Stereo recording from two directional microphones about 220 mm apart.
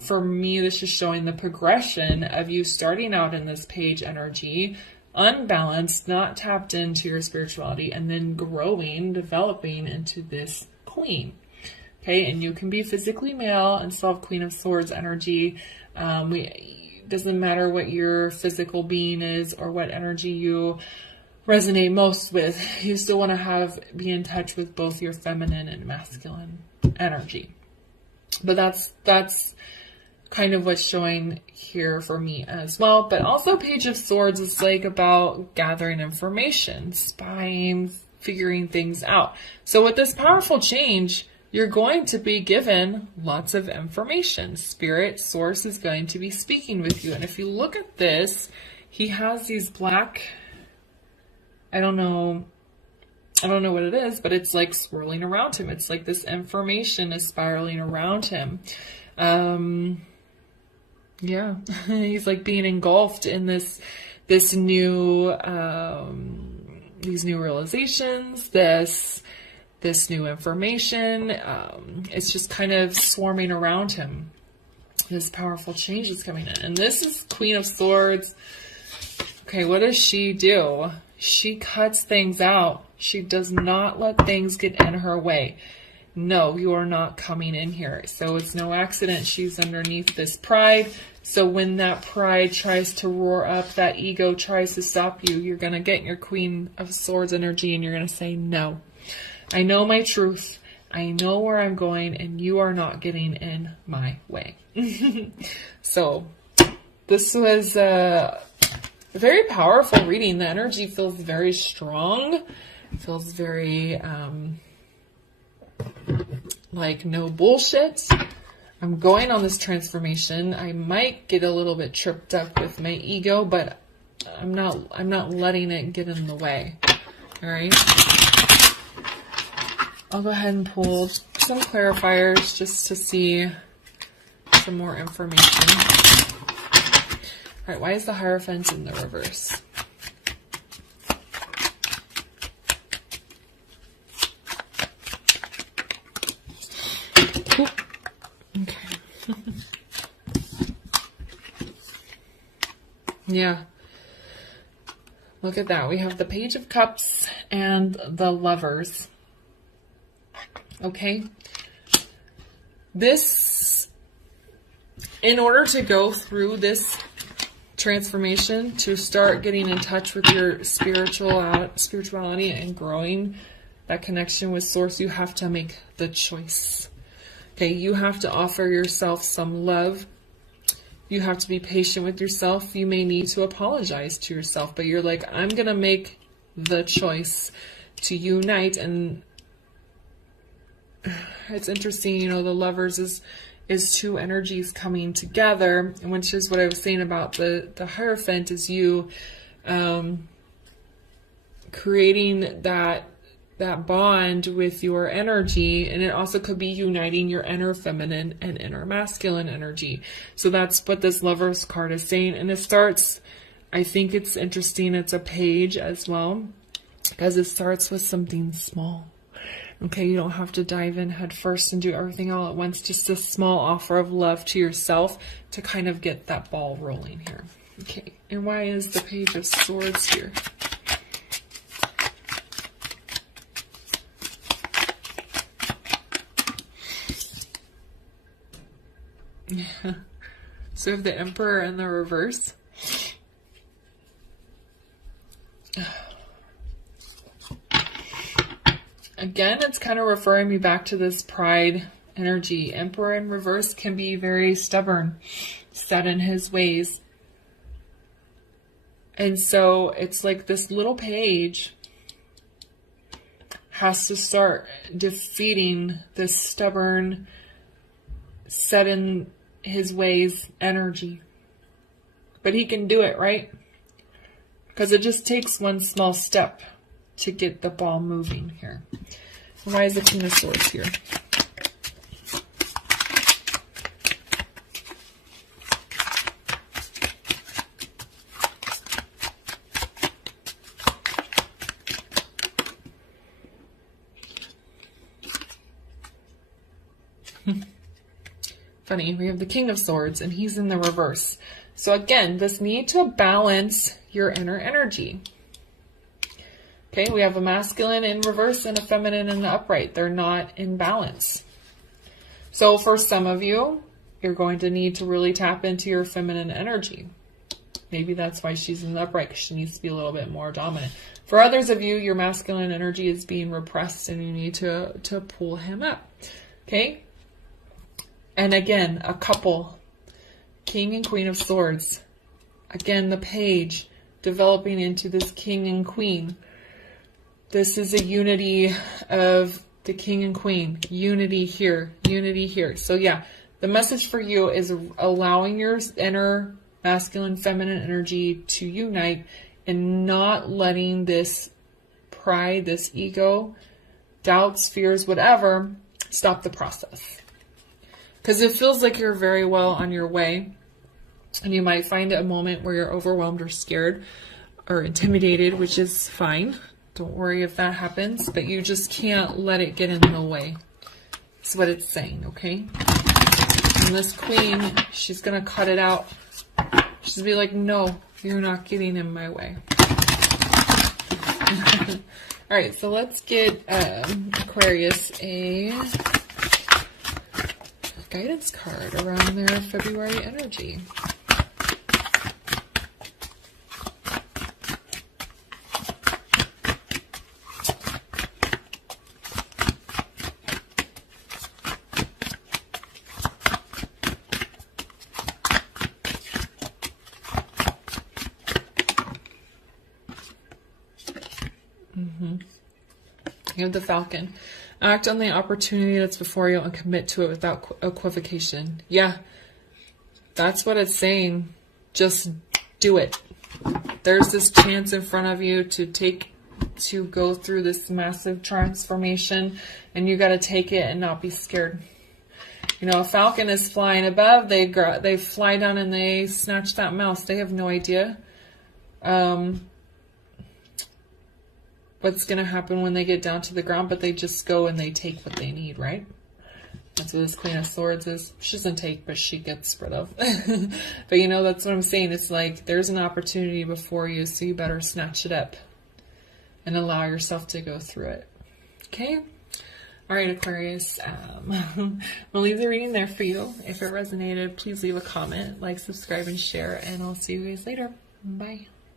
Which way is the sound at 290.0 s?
5° left (ahead or behind).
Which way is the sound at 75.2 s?
40° right (ahead or behind).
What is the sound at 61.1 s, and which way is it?
Speech, 45° right (ahead or behind).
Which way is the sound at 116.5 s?
50° right (ahead or behind).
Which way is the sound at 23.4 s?
40° right (ahead or behind).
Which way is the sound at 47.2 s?
45° right (ahead or behind).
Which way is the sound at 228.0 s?
45° right (ahead or behind).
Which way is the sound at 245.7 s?
40° right (ahead or behind).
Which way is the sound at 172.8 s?
35° right (ahead or behind).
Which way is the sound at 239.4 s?
50° right (ahead or behind).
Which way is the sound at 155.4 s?
45° right (ahead or behind).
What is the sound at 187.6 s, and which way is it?
Speech, 45° right (ahead or behind).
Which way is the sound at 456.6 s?
45° right (ahead or behind).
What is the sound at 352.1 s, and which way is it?
Speech, 45° right (ahead or behind).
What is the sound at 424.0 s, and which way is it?
Speech, 50° right (ahead or behind).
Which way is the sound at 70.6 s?
45° right (ahead or behind).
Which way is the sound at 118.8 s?
45° right (ahead or behind).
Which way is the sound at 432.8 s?
40° right (ahead or behind).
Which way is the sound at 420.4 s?
50° right (ahead or behind).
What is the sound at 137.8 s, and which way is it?
Speech, 45° right (ahead or behind).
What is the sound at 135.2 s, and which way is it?
Speech, centre (ahead or behind).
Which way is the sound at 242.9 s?
45° right (ahead or behind).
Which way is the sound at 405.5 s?
Centre (ahead or behind).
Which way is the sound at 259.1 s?
40° right (ahead or behind).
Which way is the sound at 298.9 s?
50° right (ahead or behind).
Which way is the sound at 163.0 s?
45° right (ahead or behind).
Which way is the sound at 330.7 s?
45° right (ahead or behind).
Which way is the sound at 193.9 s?
45° right (ahead or behind).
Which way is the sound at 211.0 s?
45° right (ahead or behind).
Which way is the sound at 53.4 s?
40° right (ahead or behind).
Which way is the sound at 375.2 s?
45° right (ahead or behind).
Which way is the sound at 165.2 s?
55° right (ahead or behind).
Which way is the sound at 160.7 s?
40° right (ahead or behind).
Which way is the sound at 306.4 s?
45° right (ahead or behind).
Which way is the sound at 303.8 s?
40° right (ahead or behind).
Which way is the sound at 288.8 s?
10° left (ahead or behind).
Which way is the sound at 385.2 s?
45° right (ahead or behind).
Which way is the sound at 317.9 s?
40° right (ahead or behind).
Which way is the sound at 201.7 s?
45° right (ahead or behind).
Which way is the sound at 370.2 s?
50° right (ahead or behind).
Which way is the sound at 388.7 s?
Centre (ahead or behind).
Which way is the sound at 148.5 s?
55° right (ahead or behind).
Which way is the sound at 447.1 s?
40° right (ahead or behind).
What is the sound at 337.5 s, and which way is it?
Speech, 45° right (ahead or behind).